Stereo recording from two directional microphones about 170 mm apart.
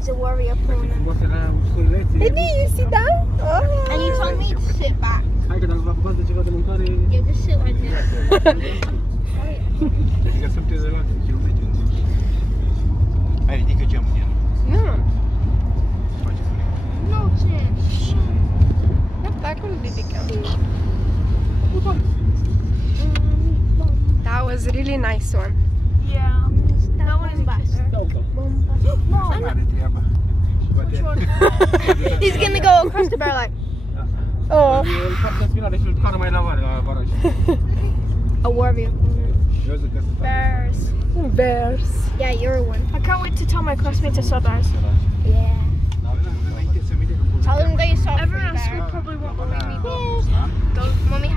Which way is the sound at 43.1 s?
15° left (ahead or behind).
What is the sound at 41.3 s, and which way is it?
Speech, 10° left (ahead or behind).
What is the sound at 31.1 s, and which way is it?
Speech, 5° right (ahead or behind).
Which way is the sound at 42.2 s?
10° right (ahead or behind).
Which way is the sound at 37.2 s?
Centre (ahead or behind).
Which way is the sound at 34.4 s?
5° right (ahead or behind).